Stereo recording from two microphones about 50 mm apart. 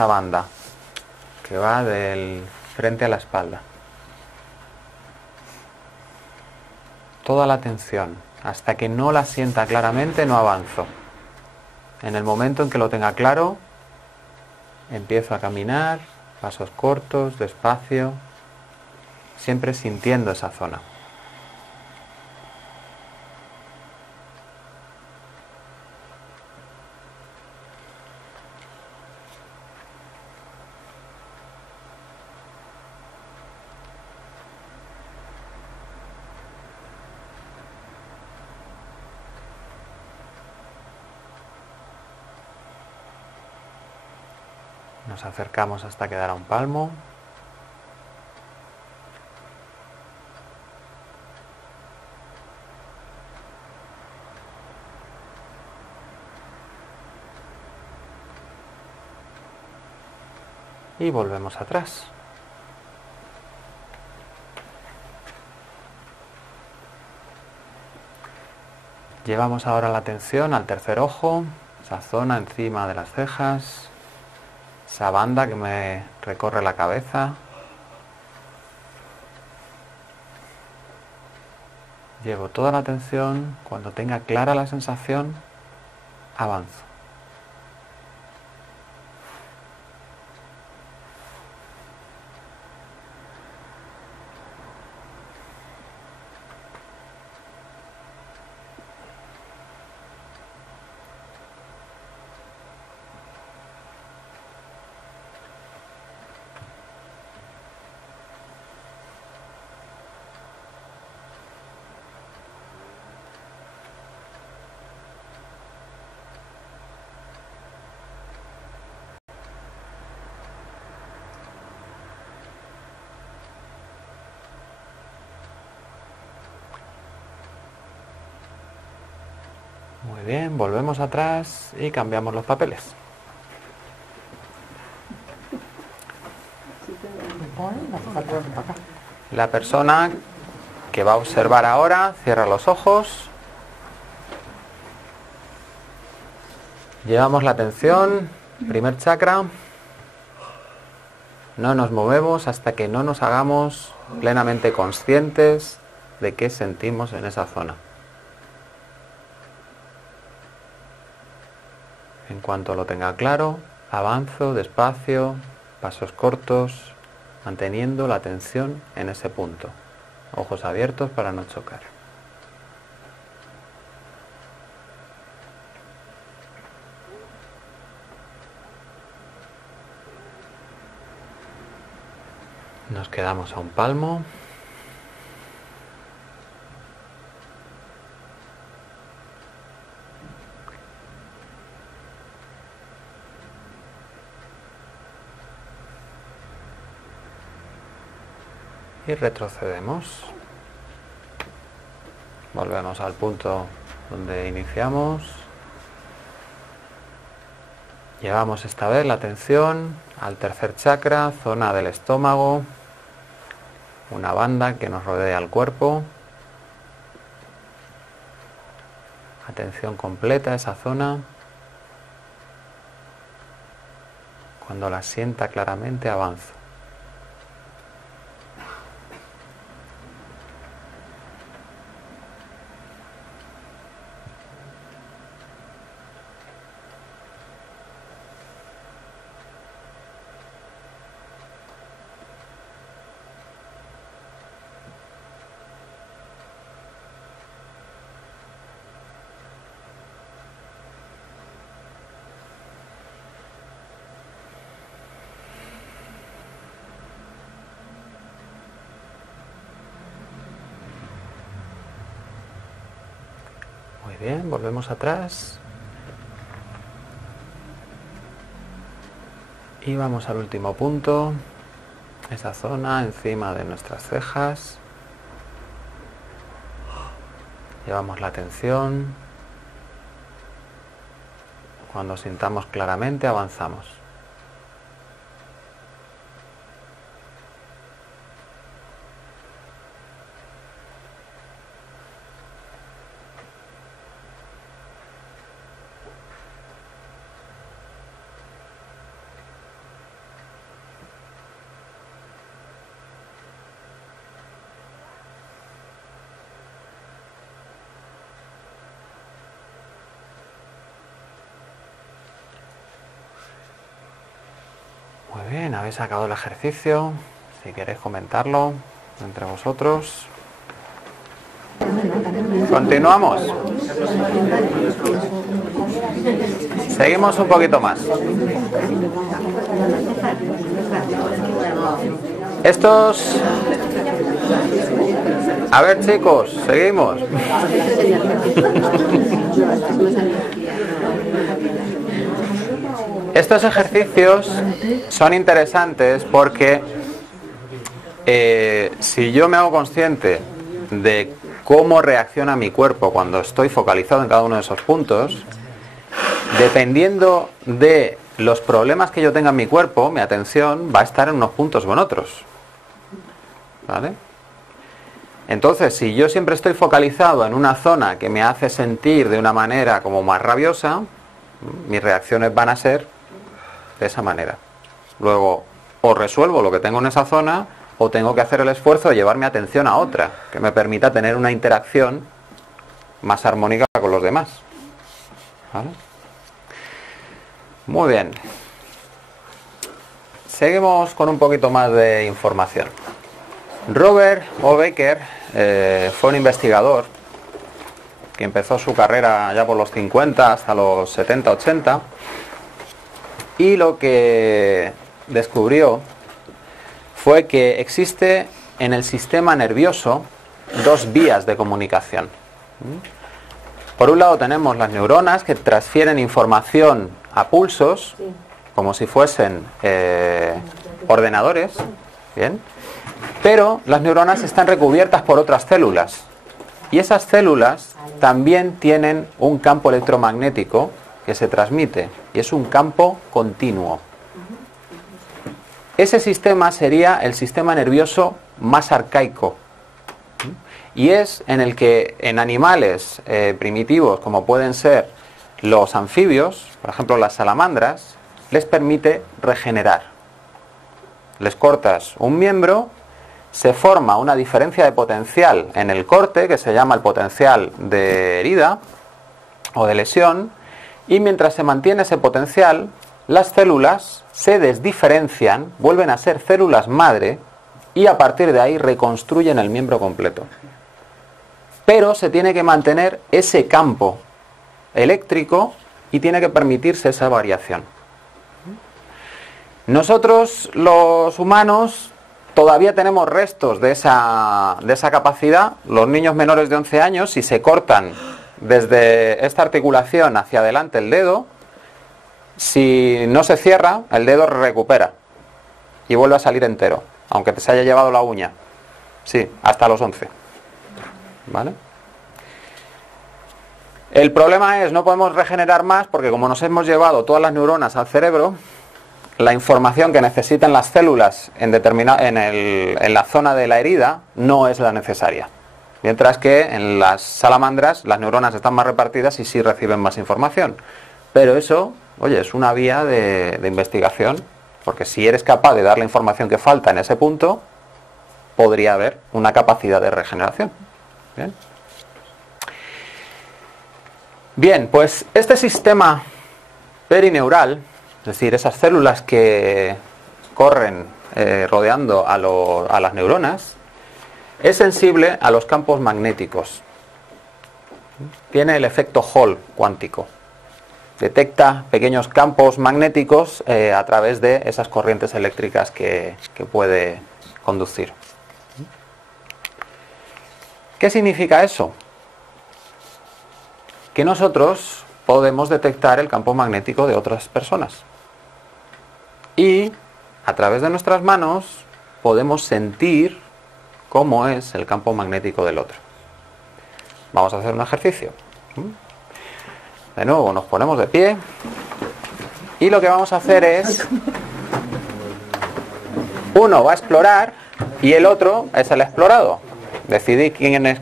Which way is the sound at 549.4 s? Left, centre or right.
Centre.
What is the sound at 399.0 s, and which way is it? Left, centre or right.
Speech, centre.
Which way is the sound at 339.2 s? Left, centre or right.
Centre.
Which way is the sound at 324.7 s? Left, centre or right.
Centre.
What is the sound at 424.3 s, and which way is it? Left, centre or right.
Speech, centre.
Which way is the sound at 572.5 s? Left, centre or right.
Centre.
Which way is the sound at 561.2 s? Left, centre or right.
Centre.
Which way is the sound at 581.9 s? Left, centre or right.
Centre.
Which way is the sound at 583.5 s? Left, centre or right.
Centre.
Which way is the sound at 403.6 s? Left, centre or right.
Centre.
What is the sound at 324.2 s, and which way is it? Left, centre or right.
Speech, centre.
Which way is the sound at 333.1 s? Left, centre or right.
Centre.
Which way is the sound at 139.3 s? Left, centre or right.
Centre.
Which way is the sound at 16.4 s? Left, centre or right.
Centre.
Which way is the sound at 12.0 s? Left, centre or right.
Centre.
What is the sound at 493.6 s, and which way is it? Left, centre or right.
A man's voice, centre.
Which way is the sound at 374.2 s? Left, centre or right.
Centre.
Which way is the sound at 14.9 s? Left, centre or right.
Centre.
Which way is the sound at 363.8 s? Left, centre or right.
Centre.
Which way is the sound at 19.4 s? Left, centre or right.
Centre.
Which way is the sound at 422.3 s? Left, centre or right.
Centre.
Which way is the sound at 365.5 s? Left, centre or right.
Centre.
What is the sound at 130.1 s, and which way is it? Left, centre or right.
A man's voice, centre.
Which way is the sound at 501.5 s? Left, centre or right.
Centre.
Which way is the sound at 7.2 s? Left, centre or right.
Centre.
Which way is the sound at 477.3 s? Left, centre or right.
Centre.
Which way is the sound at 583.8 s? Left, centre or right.
Left.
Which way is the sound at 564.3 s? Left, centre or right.
Left.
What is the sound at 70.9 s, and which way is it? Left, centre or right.
Speech, centre.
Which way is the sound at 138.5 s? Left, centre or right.
Centre.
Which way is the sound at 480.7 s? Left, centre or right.
Centre.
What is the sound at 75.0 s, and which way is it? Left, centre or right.
Speech, centre.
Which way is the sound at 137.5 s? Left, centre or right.
Centre.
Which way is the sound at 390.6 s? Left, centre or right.
Centre.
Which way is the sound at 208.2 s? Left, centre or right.
Centre.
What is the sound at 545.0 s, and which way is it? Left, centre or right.
Speech, centre.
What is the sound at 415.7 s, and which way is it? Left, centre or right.
Speech, centre.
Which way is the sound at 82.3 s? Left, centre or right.
Centre.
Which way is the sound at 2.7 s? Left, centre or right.
Centre.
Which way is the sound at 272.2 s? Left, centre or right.
Centre.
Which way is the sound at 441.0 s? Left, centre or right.
Centre.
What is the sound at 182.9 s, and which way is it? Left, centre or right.
Speech, centre.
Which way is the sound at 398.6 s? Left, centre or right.
Centre.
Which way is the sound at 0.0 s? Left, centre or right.
Centre.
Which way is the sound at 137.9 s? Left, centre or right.
Left.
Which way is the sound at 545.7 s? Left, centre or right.
Centre.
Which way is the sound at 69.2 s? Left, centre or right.
Centre.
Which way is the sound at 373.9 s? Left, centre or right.
Centre.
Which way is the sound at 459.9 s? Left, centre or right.
Left.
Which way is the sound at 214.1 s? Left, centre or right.
Centre.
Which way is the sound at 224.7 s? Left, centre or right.
Centre.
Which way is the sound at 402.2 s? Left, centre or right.
Left.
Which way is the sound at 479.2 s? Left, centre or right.
Centre.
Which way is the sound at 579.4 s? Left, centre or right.
Centre.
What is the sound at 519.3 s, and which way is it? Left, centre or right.
Speech, centre.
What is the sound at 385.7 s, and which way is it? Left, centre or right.
Speech, centre.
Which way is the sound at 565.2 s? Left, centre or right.
Centre.